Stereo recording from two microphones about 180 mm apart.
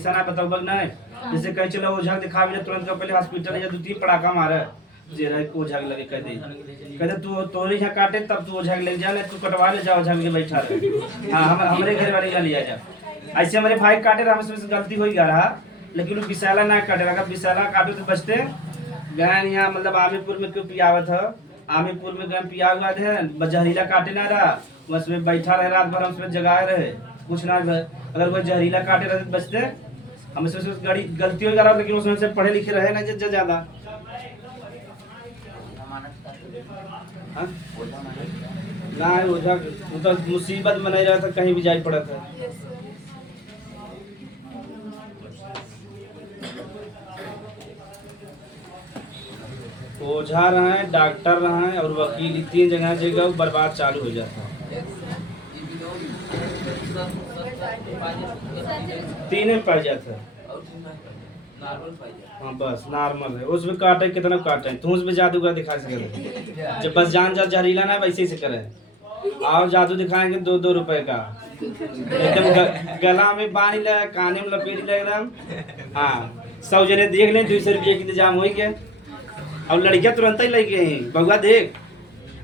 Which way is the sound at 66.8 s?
35° left (ahead or behind).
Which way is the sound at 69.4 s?
30° left (ahead or behind).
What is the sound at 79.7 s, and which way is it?
A man's voice, 40° left (ahead or behind).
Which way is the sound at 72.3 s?
30° left (ahead or behind).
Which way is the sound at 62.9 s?
35° left (ahead or behind).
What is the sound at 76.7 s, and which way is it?
A man's voice, 40° left (ahead or behind).